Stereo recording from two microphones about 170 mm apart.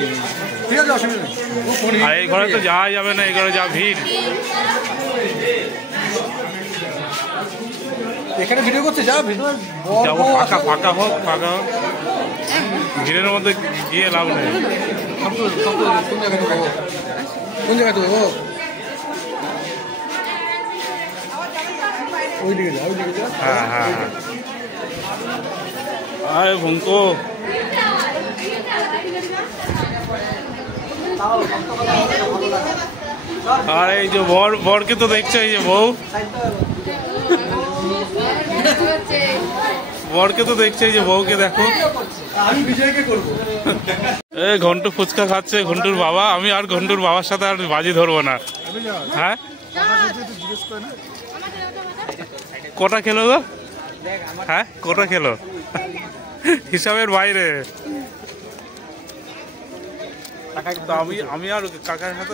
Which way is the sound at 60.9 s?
Centre (ahead or behind).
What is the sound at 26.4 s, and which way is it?
A man's voice, 30° left (ahead or behind).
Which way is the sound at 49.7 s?
70° right (ahead or behind).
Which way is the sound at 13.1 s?
10° left (ahead or behind).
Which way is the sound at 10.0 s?
10° left (ahead or behind).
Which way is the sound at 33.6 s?
15° left (ahead or behind).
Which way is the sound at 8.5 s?
40° left (ahead or behind).